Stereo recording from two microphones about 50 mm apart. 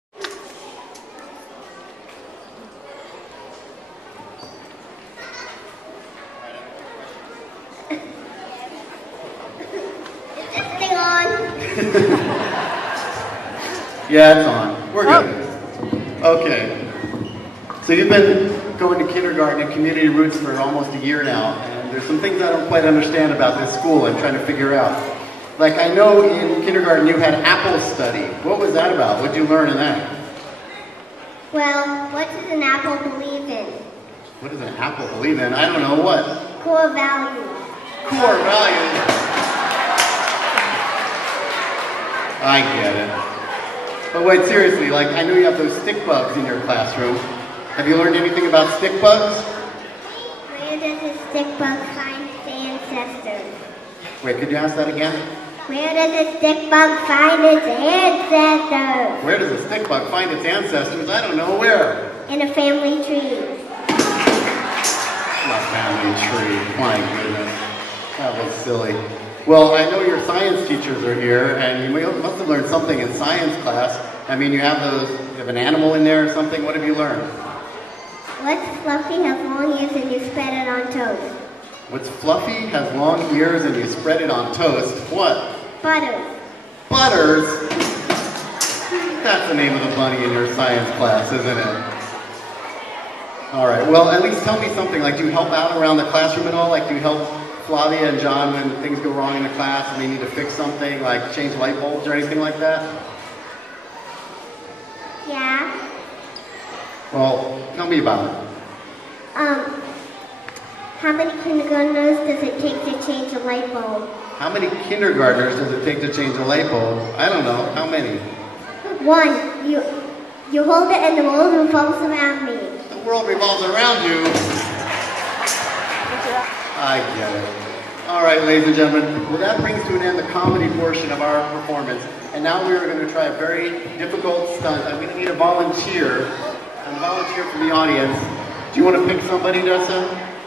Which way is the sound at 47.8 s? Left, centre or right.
Left.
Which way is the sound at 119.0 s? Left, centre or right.
Left.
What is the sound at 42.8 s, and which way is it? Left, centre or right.
A man's voice, centre.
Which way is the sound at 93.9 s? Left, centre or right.
Left.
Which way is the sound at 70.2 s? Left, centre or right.
Left.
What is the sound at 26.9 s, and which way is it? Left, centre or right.
A man's voice, centre.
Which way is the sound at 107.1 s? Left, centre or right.
Left.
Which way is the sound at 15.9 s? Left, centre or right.
Left.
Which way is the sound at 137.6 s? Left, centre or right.
Left.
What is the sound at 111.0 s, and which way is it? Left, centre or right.
A woman's voice, left.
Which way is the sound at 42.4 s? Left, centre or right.
Left.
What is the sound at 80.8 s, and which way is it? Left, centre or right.
A man's voice, left.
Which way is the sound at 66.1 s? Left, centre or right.
Left.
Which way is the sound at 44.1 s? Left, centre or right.
Left.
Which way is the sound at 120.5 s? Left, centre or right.
Left.